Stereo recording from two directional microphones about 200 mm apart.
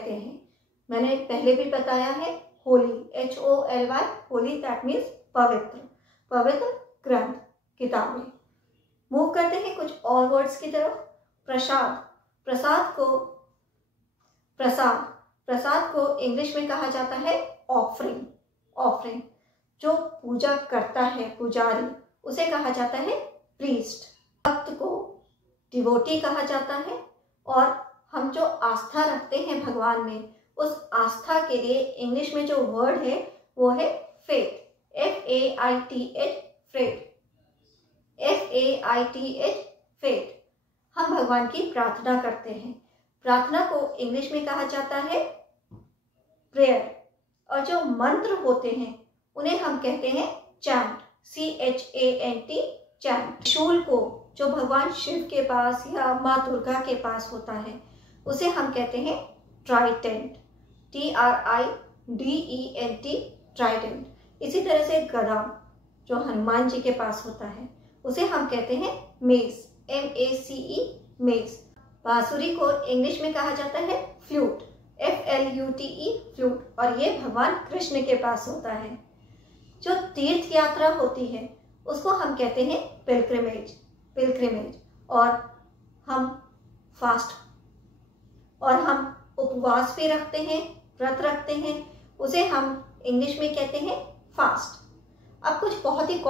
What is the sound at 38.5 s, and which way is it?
A woman's voice, 5° left (ahead or behind).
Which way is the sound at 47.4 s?
5° left (ahead or behind).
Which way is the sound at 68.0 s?
5° left (ahead or behind).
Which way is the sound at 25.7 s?
5° left (ahead or behind).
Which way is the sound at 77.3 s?
Centre (ahead or behind).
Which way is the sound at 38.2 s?
5° left (ahead or behind).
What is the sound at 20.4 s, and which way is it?
A woman's voice, 5° left (ahead or behind).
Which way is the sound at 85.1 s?
5° left (ahead or behind).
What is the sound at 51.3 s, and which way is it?
A woman's voice, 5° left (ahead or behind).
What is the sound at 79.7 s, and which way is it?
A woman's voice, 5° left (ahead or behind).